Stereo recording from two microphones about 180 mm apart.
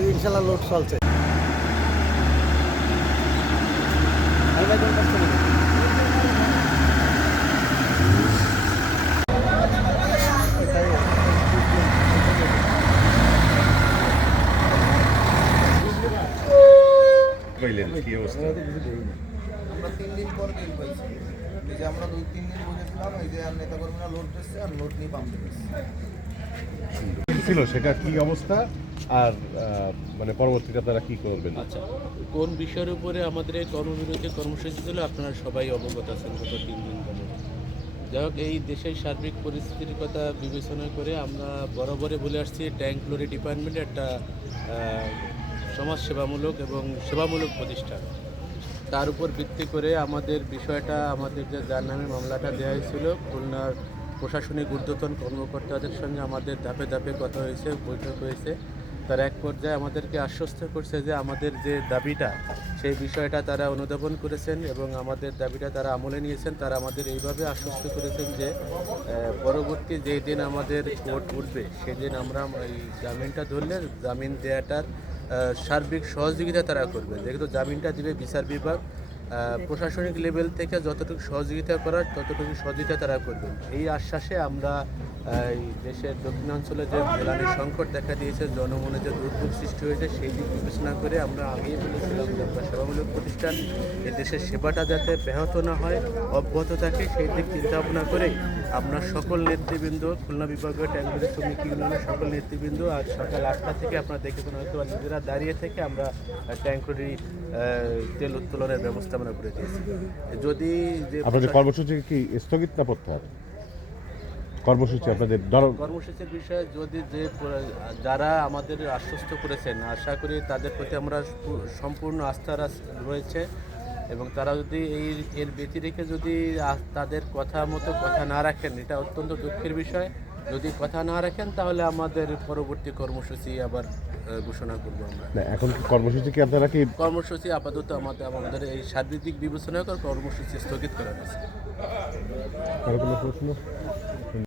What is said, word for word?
ইনশাআল্লাহ লোড চলছে। আমরা তিন দিন পর বিল পাইছি, এই যে আমরা দুই তিন দিন বসেছিলাম, এই যে নেতা কর্মীরা লোড দিচ্ছে আর লোড নিয়ে পাম্প দিচ্ছে ছিল, সেটা কি অবস্থা আর মানে পরবর্তীতে আপনারা কি করবেন? আচ্ছা, কোন বিষয়ের উপরে আমাদের এই কর্মবিরতি কর্মসূচি ছিল আপনারা সবাই অবগত আছেন গত তিন দিন ধরে। যাই হোক, এই দেশের সার্বিক পরিস্থিতির কথা বিবেচনা করে আমরা বরাবরে বলে আসছি ট্যাঙ্ক লরি ডিপার্টমেন্ট একটা সমাজসেবামূলক এবং সেবামূলক প্রতিষ্ঠান। তার উপর ভিত্তি করে আমাদের বিষয়টা আমাদের যে যার নামে মামলাটা দেওয়া হয়েছিল খুলনার প্রশাসনিক ঊর্ধ্বতন কর্মকর্তাদের সঙ্গে আমাদের ধাপে ধাপে কথা হয়েছে, বৈঠক হয়েছে। তার এক পর্যায়ে আমাদেরকে আশ্বস্ত করছে যে আমাদের যে দাবিটা সেই বিষয়টা তারা অনুধাবন করেছেন এবং আমাদের দাবিটা তারা আমলে নিয়েছেন। তারা আমাদের এইভাবে আশ্বস্ত করেছেন যে পরবর্তী যেই দিন আমাদের কোর্ট উঠবে সেদিন আমরা এই জামিনটা ধরলে জামিন দেওয়াটার সার্বিক সহযোগিতা তারা করবে। যেহেতু জামিনটা দিবে বিচার বিভাগ, প্রশাসনিক লেভেল থেকে যতটুকু সহযোগিতা করার ততটুকু সহযোগিতা তারা করবেন। এই আশ্বাসে আমরা এই দেশের দক্ষিণাঞ্চলে যে জ্বালানির সংকট দেখা দিয়েছে, জনমনে যে দুর্ভোগ সৃষ্টি হয়েছে সেই দিক বিবেচনা করে আমরা আগেই বলেছিলাম যে আমরা সেবামূলক প্রতিষ্ঠান, এই দেশের সেবাটা যাতে ব্যাহত না হয়, অব্যাহত থাকে, সেই দিক চিন্তা ভাবনা করে আমরা সকল নেতৃবৃন্দ, খুলনা বিভাগীয় ট্যাঙ্কলরি শ্রমিক ইউনিয়নের সকল নেতৃবৃন্দ আজ সকাল আটটা থেকে আপনারা দেখেছেন হয়তো নিজেরা দাঁড়িয়ে থেকে আমরা ট্যাঙ্কলরি তেল উত্তোলনের ব্যবস্থা আমরা করে দিয়েছি। যদি যে আপনাদের কর্মসূচি কি স্থগিত না প্রত্যাহার কর্মসূচি আপনাদের কর্মসূচির বিষয়ে যদি যে যারা আমাদের আশ্বস্ত করেছেন, আশা করি তাদের প্রতি আমরা সম্পূর্ণ আস্থা রয়েছে এবং তারা যদি এই এর ব্যতি রেখে যদি তাদের কথা মতো কথা না রাখেন, এটা অত্যন্ত দুঃখের বিষয়। যদি কথা না রাখেন তাহলে আমাদের পরবর্তী কর্মসূচি আবার ঘোষণা করবো আমরা। এখন কি কর্মসূচি কি আপনারা কি কর্মসূচি আপাতত আমাদের আমাদের এই সার্বিক বিবেচনা করে কর্মসূচি স্থগিত করা হয়েছে।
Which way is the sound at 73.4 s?
5° right (ahead or behind).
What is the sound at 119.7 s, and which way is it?
Speech, 5° right (ahead or behind).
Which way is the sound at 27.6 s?
45° left (ahead or behind).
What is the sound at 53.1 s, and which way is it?
Speech, centre (ahead or behind).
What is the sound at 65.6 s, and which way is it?
Speech, centre (ahead or behind).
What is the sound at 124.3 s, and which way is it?
Speech, centre (ahead or behind).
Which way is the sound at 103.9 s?
Centre (ahead or behind).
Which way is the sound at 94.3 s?
5° right (ahead or behind).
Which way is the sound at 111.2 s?
50° left (ahead or behind).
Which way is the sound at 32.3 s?
Centre (ahead or behind).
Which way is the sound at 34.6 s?
Centre (ahead or behind).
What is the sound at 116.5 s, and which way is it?
Speech, 5° right (ahead or behind).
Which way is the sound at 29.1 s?
70° left (ahead or behind).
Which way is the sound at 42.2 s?
Centre (ahead or behind).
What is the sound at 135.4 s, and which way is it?
Speech, 50° left (ahead or behind).